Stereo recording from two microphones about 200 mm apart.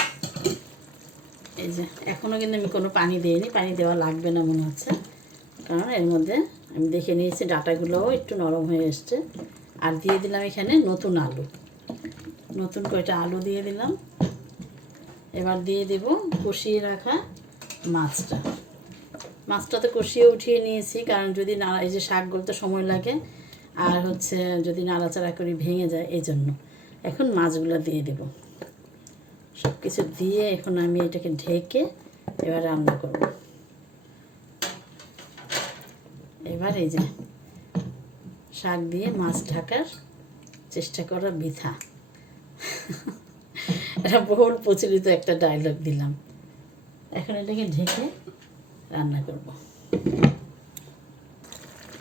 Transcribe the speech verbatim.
এই যে এখনও কিন্তু আমি কোনো পানি দিইনি, পানি দেওয়া লাগবে না মনে হচ্ছে, কারণ এর মধ্যে আমি দেখে নিয়েছি ডাটাগুলোও একটু নরম হয়ে এসছে। আর দিয়ে দিলাম এখানে নতুন আলু, নতুন কয়টা আলু দিয়ে দিলাম। এবার দিয়ে দেব কষিয়ে রাখা মাছটা। মাছটা তো কষিয়ে উঠিয়ে নিয়েছি, কারণ যদি না এই যে শাক গলতে সময় লাগে আর হচ্ছে যদি নাড়াচাড়া করে ভেঙে যায় এই জন্য। এখন মাছগুলো দিয়ে দেব, সব কিছু দিয়ে এখন আমি এটাকে ঢেকে এবার রান্না করব। এবার এই যে শাক দিয়ে মাছ ঢাকার চেষ্টা করা বৃথা, এটা বহুল প্রচলিত একটা ডায়লগ দিলাম। এখন এটাকে ঢেকে রান্না করব।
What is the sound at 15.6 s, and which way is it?
A woman's voice, 50° left (ahead or behind).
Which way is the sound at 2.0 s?
50° left (ahead or behind).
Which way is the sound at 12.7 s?
55° left (ahead or behind).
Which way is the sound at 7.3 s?
40° left (ahead or behind).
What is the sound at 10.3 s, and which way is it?
A woman's voice, 45° left (ahead or behind).